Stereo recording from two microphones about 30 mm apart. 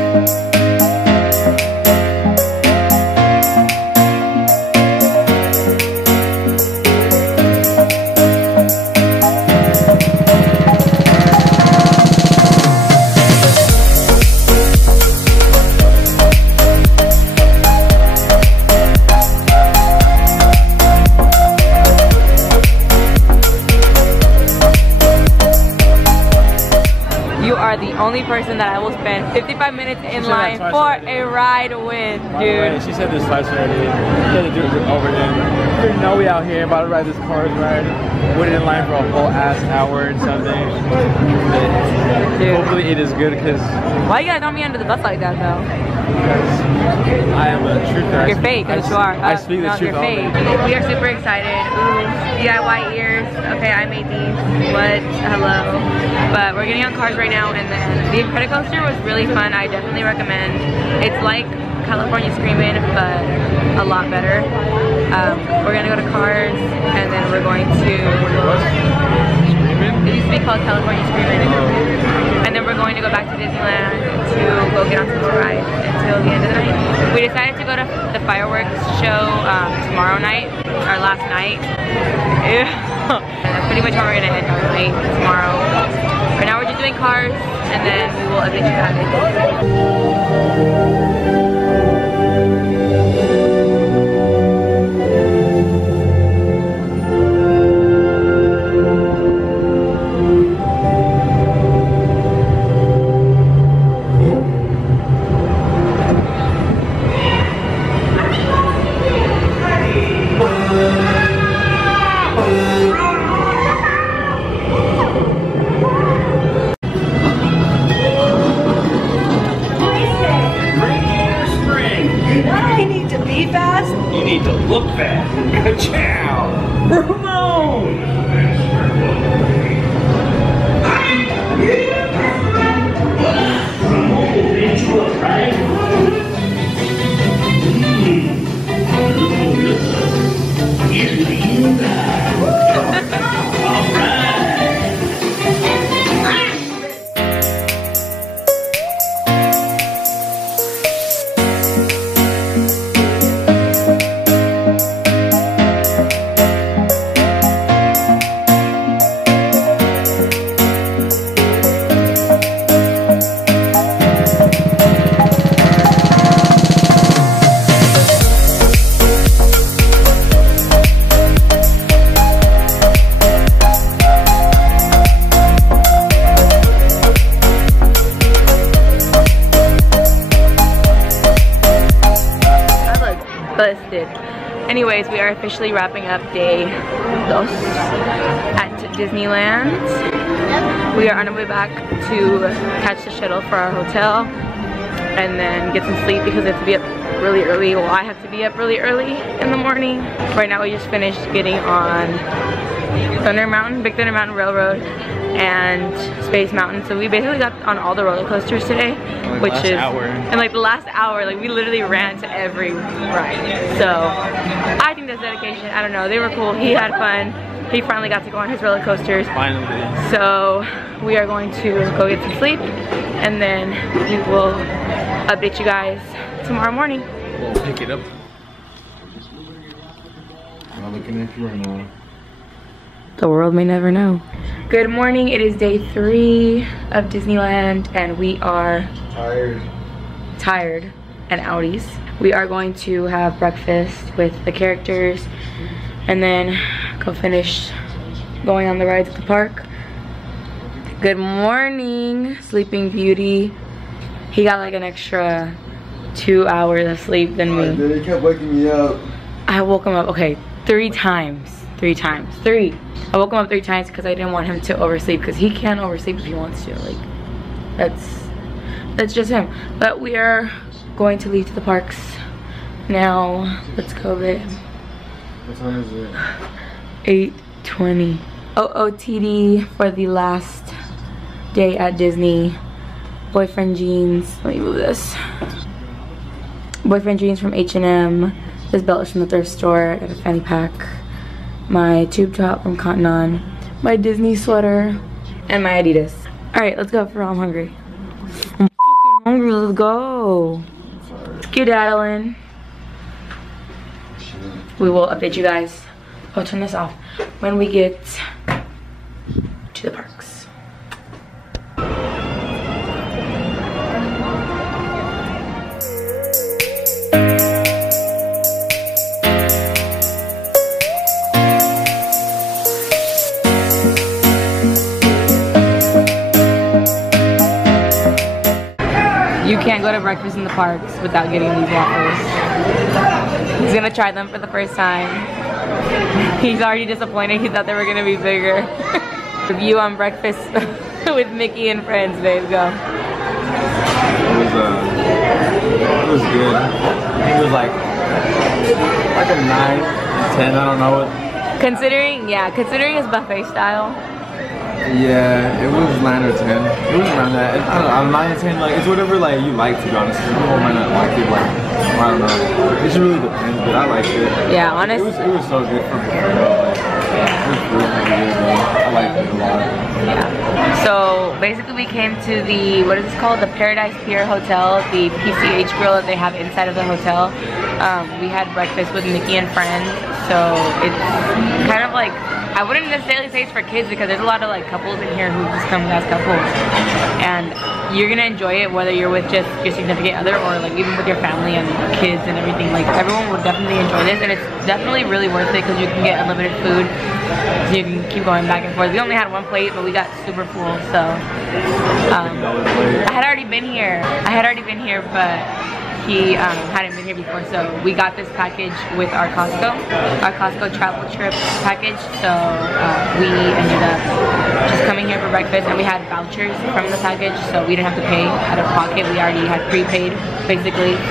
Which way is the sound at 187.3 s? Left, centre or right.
Centre.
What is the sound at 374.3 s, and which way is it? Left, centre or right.
A child's voice, centre.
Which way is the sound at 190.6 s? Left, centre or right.
Centre.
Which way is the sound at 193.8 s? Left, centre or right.
Centre.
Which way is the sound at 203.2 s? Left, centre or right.
Centre.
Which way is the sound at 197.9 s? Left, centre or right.
Centre.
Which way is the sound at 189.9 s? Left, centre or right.
Centre.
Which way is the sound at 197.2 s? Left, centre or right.
Left.